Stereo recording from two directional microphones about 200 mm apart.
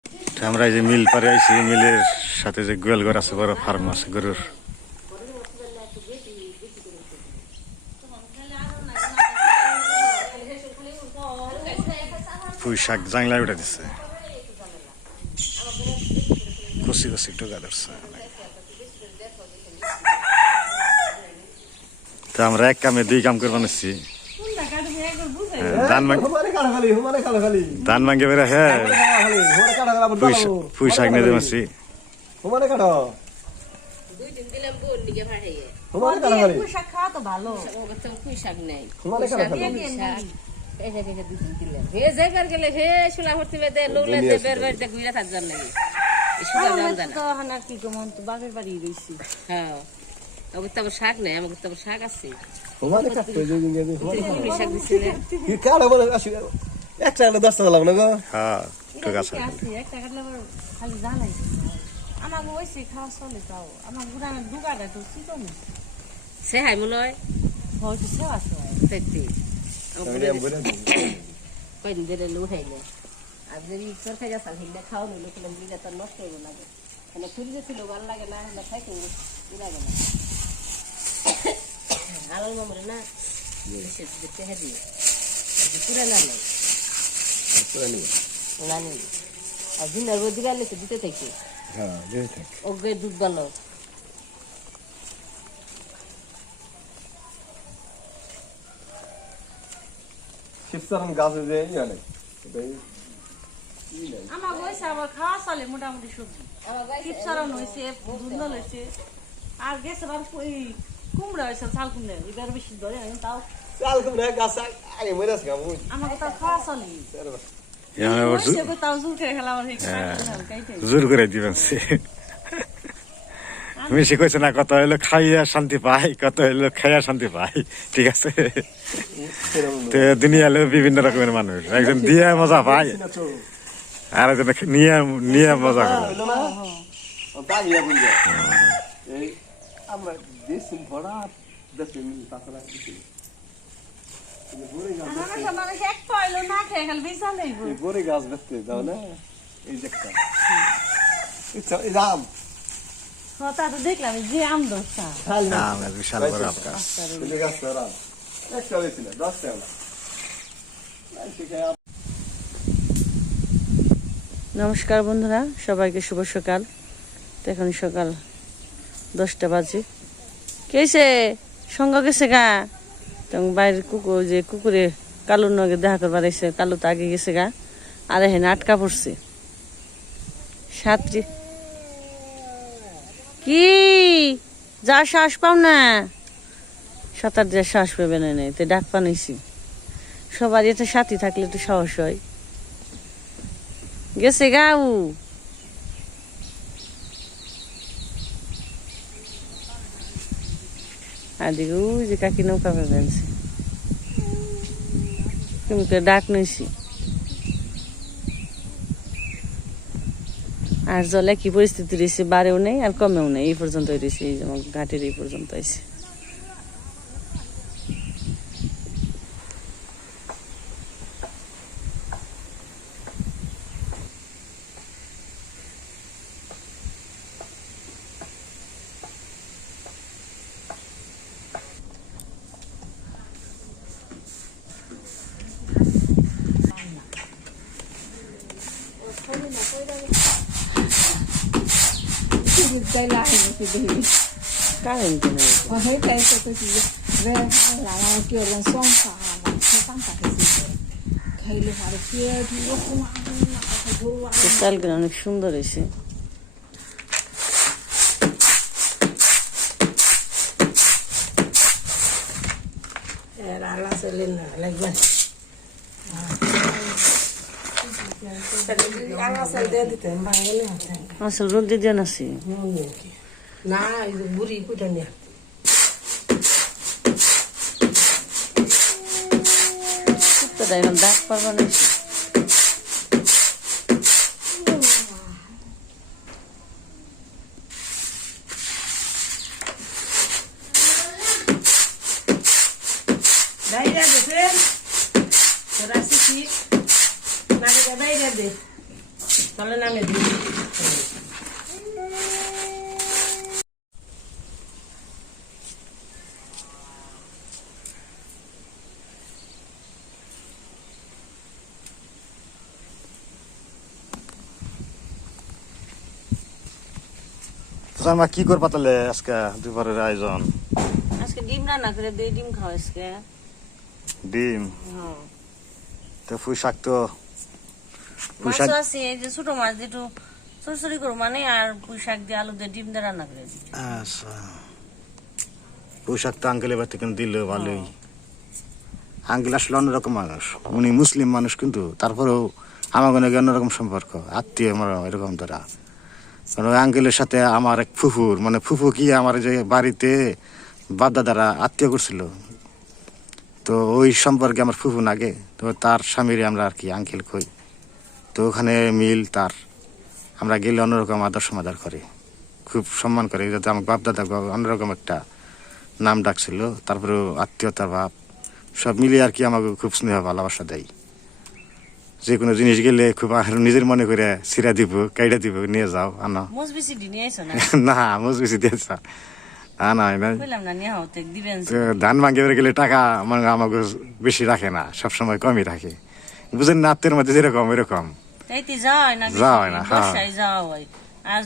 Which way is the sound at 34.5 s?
55° right (ahead or behind).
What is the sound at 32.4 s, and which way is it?
Speech, 20° right (ahead or behind).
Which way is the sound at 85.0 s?
50° right (ahead or behind).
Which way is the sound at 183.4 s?
Centre (ahead or behind).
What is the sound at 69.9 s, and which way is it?
Speech, 60° right (ahead or behind).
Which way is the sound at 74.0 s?
50° right (ahead or behind).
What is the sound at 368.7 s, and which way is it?
Speech, centre (ahead or behind).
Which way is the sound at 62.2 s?
15° right (ahead or behind).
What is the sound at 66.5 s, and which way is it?
A woman's voice, 60° right (ahead or behind).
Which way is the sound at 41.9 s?
50° right (ahead or behind).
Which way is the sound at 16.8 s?
5° right (ahead or behind).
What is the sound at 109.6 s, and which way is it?
A man's voice, centre (ahead or behind).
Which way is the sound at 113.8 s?
Centre (ahead or behind).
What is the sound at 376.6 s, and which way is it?
Speech, 15° right (ahead or behind).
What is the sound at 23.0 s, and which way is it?
Speech, centre (ahead or behind).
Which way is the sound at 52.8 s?
45° right (ahead or behind).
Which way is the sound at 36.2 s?
10° right (ahead or behind).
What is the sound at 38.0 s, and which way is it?
Speech, 60° right (ahead or behind).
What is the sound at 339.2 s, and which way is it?
Speech, centre (ahead or behind).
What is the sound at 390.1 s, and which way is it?
Speech, 15° right (ahead or behind).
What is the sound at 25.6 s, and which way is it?
Speech, centre (ahead or behind).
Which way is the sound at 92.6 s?
55° left (ahead or behind).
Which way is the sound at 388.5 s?
15° right (ahead or behind).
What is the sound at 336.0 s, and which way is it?
Speech, centre (ahead or behind).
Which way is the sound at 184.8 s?
Centre (ahead or behind).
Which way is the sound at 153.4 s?
Centre (ahead or behind).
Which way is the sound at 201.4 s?
Centre (ahead or behind).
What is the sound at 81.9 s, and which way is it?
Stir, 55° right (ahead or behind).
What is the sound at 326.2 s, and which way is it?
Speech, centre (ahead or behind).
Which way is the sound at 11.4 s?
20° right (ahead or behind).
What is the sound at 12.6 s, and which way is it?
A man's voice, centre (ahead or behind).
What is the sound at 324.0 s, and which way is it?
Speech, centre (ahead or behind).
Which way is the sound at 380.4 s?
15° right (ahead or behind).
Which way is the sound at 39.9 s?
45° right (ahead or behind).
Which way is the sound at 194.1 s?
Centre (ahead or behind).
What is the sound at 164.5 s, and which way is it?
Speech, centre (ahead or behind).